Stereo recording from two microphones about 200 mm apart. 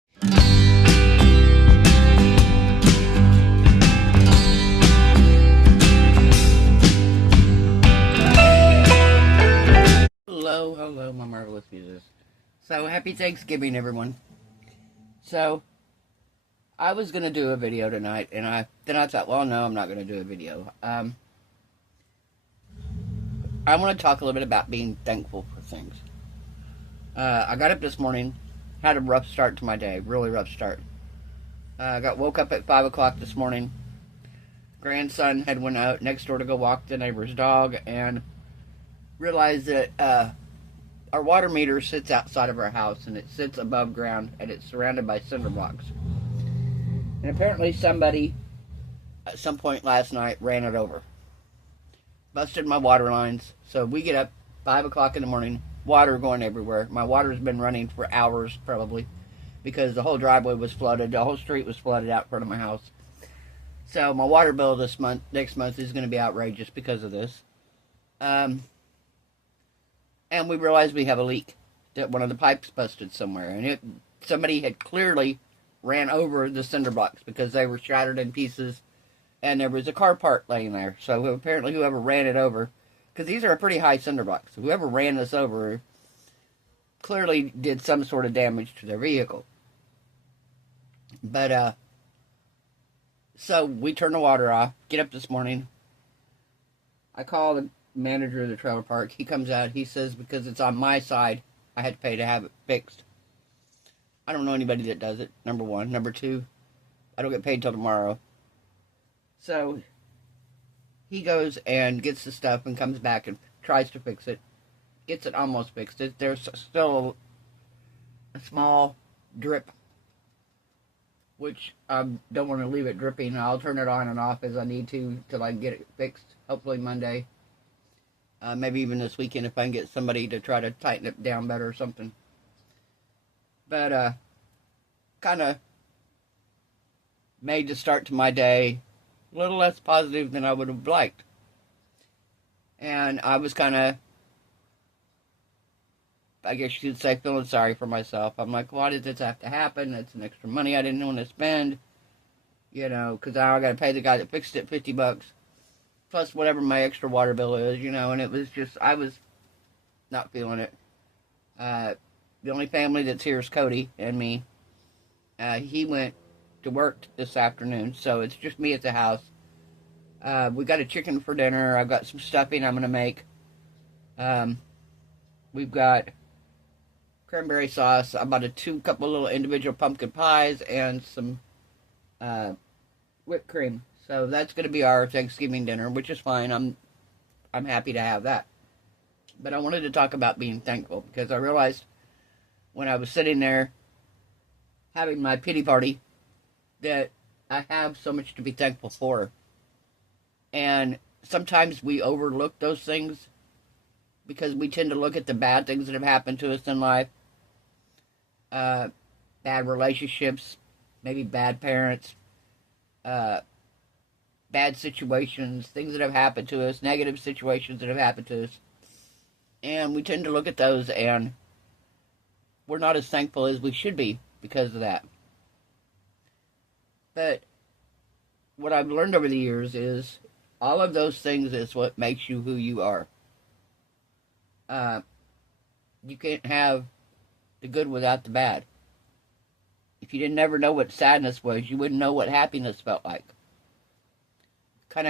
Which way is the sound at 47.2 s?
35° right (ahead or behind).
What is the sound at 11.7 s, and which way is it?
Speech, 50° right (ahead or behind).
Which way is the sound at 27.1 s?
40° right (ahead or behind).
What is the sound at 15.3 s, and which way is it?
Speech, 30° right (ahead or behind).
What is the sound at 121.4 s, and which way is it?
Speech, 45° right (ahead or behind).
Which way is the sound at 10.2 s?
35° right (ahead or behind).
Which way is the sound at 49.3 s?
30° right (ahead or behind).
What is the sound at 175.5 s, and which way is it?
Speech, 30° right (ahead or behind).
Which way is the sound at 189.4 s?
45° right (ahead or behind).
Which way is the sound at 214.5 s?
35° right (ahead or behind).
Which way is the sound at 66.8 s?
35° right (ahead or behind).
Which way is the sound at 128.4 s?
40° right (ahead or behind).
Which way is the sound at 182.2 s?
35° right (ahead or behind).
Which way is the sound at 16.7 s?
25° right (ahead or behind).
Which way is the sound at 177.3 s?
45° right (ahead or behind).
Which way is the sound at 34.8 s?
40° right (ahead or behind).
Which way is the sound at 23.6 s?
35° right (ahead or behind).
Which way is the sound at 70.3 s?
40° right (ahead or behind).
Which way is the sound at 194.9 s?
40° right (ahead or behind).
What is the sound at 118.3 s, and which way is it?
Speech, 45° right (ahead or behind).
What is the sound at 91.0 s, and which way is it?
Speech, 40° right (ahead or behind).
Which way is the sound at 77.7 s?
45° right (ahead or behind).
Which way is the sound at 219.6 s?
40° right (ahead or behind).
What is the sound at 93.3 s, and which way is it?
Speech, 40° right (ahead or behind).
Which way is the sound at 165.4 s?
40° right (ahead or behind).